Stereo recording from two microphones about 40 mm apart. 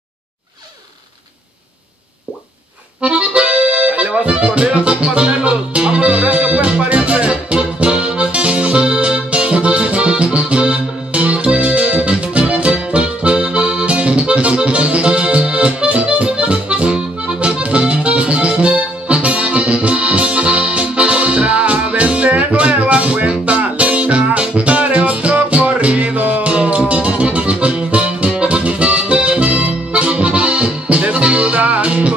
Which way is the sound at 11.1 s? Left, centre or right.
Right.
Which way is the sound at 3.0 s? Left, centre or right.
Right.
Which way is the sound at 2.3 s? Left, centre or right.
Right.